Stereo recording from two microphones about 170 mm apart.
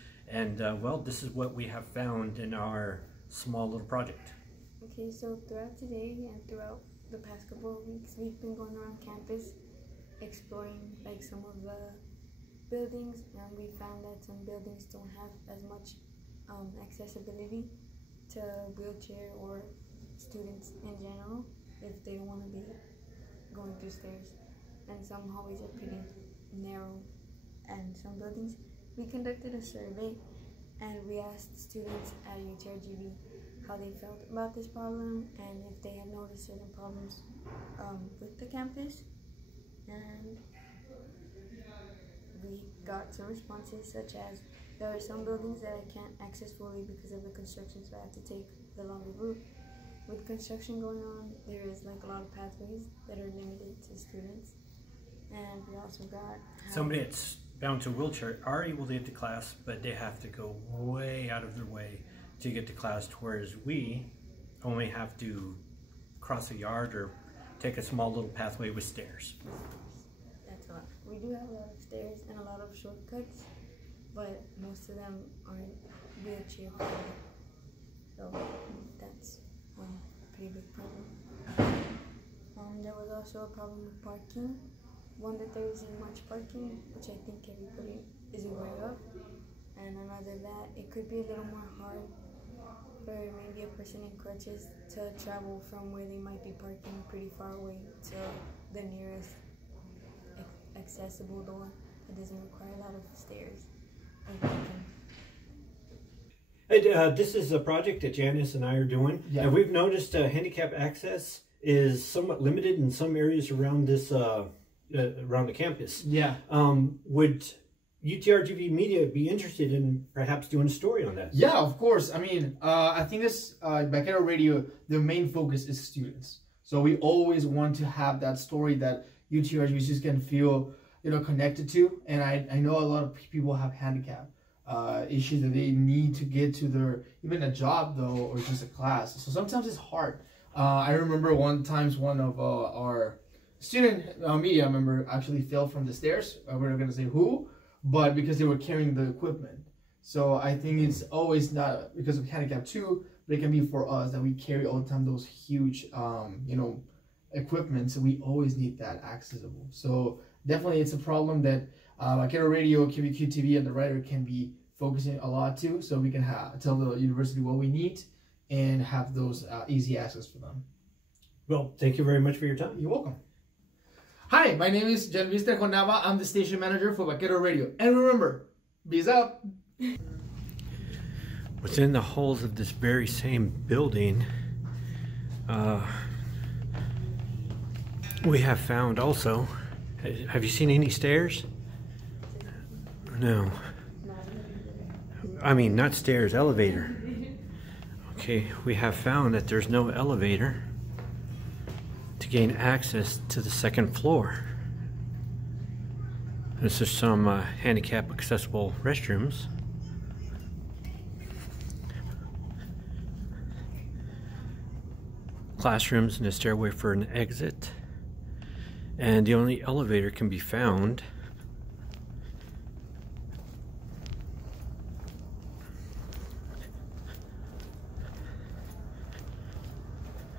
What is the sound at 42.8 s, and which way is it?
Speech, 15° right (ahead or behind).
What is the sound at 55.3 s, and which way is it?
A woman's voice, 15° right (ahead or behind).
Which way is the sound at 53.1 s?
20° right (ahead or behind).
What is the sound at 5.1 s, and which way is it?
A woman's voice, 15° right (ahead or behind).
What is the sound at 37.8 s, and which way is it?
Speech, 15° right (ahead or behind).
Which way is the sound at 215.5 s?
Centre (ahead or behind).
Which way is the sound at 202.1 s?
5° right (ahead or behind).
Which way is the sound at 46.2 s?
15° right (ahead or behind).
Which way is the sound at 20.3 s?
20° right (ahead or behind).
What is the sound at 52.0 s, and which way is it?
A woman's voice, 20° right (ahead or behind).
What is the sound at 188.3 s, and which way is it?
Speech, centre (ahead or behind).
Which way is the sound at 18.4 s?
15° right (ahead or behind).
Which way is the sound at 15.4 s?
15° right (ahead or behind).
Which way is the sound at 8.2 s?
15° right (ahead or behind).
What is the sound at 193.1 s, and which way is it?
Speech, centre (ahead or behind).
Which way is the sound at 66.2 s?
15° left (ahead or behind).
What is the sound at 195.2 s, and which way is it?
A man's voice, centre (ahead or behind).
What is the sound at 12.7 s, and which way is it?
A woman's voice, 15° right (ahead or behind).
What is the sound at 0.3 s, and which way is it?
Speech, 15° left (ahead or behind).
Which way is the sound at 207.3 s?
Centre (ahead or behind).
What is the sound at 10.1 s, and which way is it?
A woman's voice, 15° right (ahead or behind).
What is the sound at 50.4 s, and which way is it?
A woman's voice, 15° right (ahead or behind).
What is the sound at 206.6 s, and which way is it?
Speech, centre (ahead or behind).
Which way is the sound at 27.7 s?
15° right (ahead or behind).